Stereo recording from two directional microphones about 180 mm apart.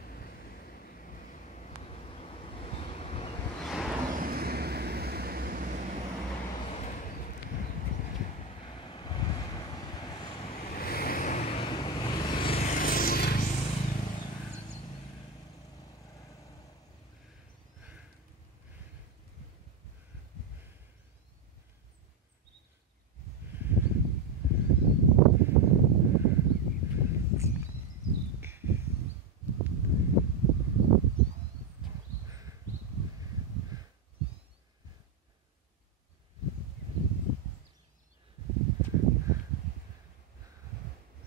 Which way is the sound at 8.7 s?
25° left (ahead or behind).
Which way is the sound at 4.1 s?
55° right (ahead or behind).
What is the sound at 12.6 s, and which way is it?
Music, 50° left (ahead or behind).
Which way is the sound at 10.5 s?
50° left (ahead or behind).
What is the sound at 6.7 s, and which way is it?
Vehicle, 40° left (ahead or behind).